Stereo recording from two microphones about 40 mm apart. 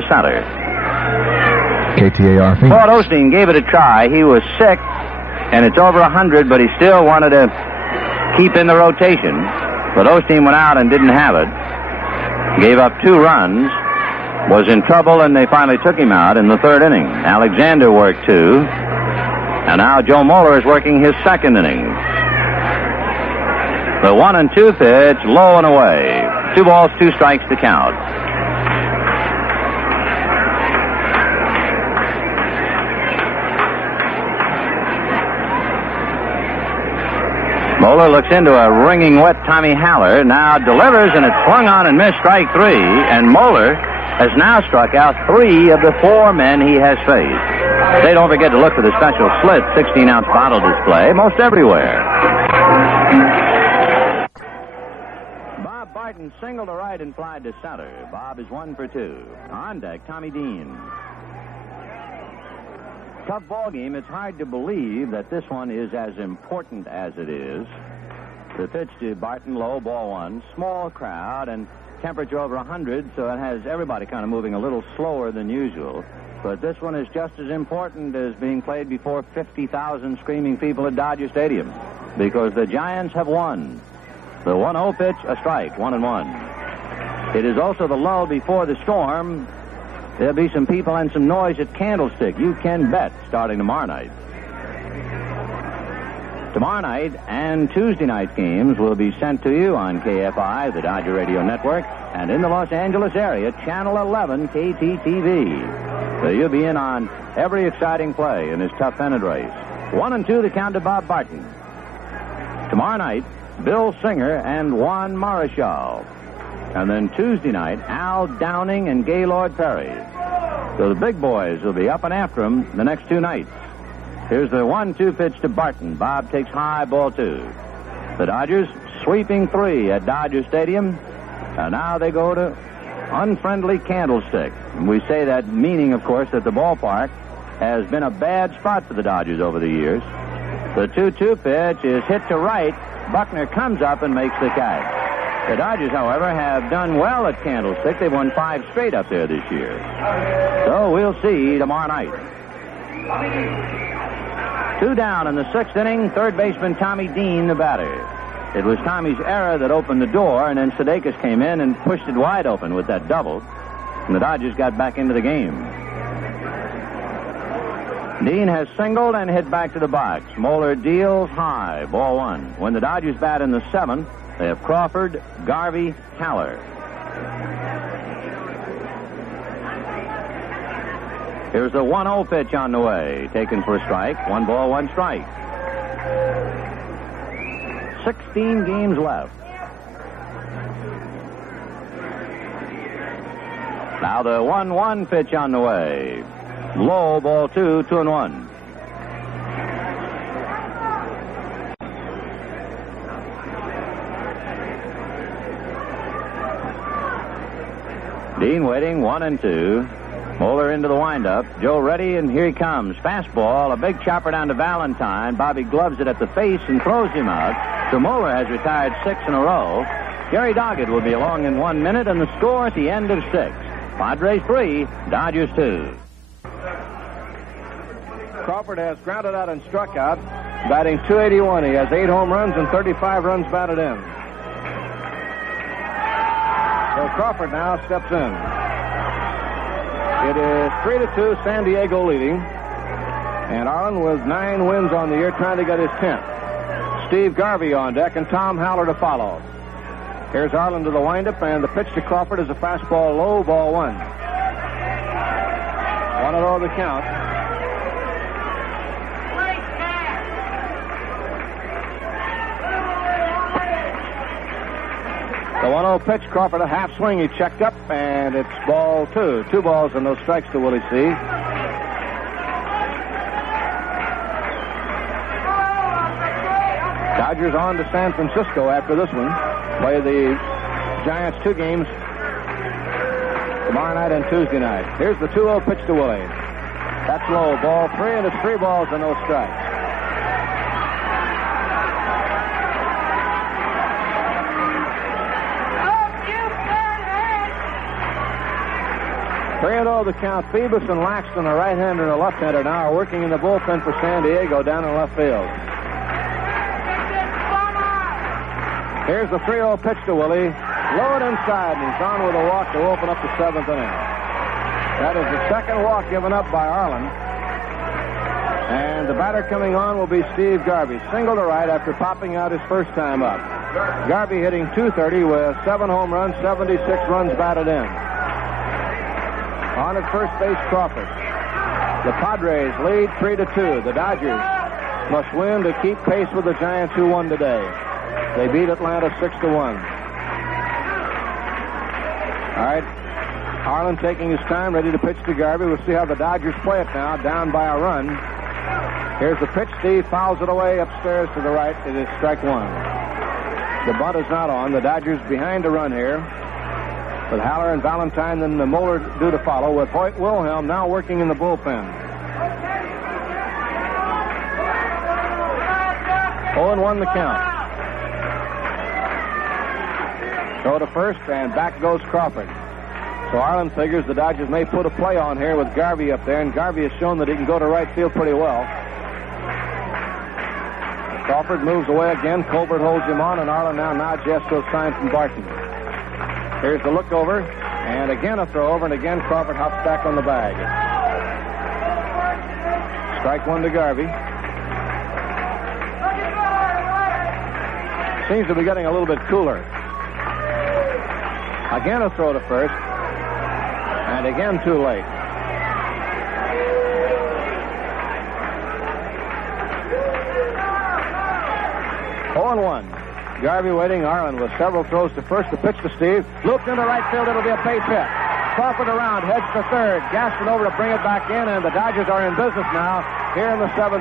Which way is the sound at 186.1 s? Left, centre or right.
Left.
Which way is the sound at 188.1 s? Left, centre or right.
Left.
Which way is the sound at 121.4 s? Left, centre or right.
Left.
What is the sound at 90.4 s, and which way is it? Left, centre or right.
A man's voice, centre.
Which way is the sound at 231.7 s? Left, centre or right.
Centre.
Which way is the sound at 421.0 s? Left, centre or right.
Left.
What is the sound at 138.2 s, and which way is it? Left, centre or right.
A man's voice, left.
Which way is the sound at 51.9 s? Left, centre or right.
Right.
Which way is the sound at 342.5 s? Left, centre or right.
Centre.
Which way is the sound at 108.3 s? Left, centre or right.
Left.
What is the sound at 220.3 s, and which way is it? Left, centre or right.
Speech, centre.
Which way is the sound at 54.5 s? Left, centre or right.
Left.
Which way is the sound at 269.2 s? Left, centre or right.
Left.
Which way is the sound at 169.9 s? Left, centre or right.
Left.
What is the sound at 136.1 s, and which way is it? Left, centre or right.
A man's voice, left.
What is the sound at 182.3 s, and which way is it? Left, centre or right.
A man's voice, centre.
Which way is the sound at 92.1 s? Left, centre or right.
Left.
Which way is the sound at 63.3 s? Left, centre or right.
Left.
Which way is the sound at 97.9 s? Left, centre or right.
Centre.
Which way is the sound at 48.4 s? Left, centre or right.
Right.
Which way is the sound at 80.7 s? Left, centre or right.
Left.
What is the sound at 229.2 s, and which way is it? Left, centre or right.
A man's voice, left.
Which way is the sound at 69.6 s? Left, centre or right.
Left.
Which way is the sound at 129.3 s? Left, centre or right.
Centre.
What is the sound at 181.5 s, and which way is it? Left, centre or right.
A man's voice, left.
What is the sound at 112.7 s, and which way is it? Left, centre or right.
A man's voice, centre.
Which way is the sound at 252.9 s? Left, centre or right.
Left.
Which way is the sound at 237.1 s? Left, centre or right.
Left.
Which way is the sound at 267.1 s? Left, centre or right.
Centre.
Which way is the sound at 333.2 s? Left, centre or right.
Centre.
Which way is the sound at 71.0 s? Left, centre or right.
Left.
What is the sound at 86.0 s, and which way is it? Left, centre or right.
A man's voice, left.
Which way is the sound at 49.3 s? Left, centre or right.
Right.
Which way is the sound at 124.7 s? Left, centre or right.
Left.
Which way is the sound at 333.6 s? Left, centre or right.
Left.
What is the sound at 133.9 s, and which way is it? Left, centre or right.
A man's voice, left.